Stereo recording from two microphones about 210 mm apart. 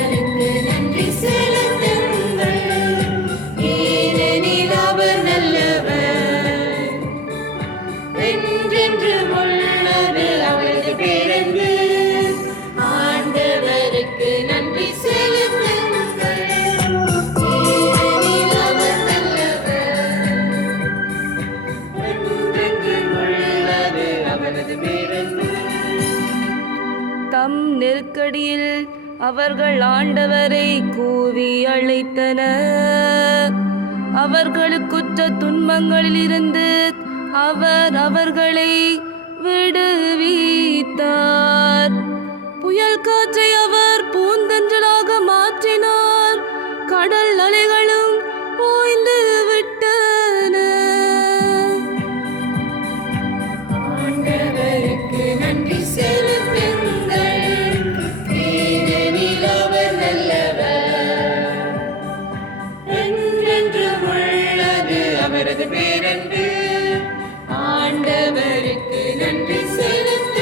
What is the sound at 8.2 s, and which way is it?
Music, 40° right (ahead or behind).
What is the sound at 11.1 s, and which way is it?
Singing, 35° right (ahead or behind).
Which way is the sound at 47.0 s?
45° right (ahead or behind).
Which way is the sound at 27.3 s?
50° right (ahead or behind).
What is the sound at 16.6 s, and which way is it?
Music, 25° left (ahead or behind).